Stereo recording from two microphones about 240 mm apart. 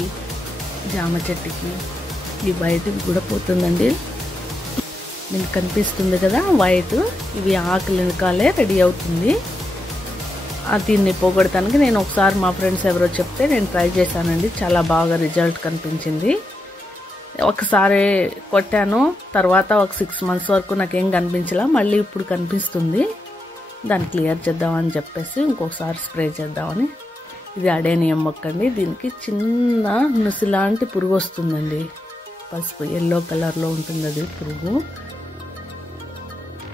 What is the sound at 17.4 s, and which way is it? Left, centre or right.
Speech, centre.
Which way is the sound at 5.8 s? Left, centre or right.
Centre.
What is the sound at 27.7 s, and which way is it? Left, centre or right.
Speech, centre.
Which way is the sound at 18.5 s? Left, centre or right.
Centre.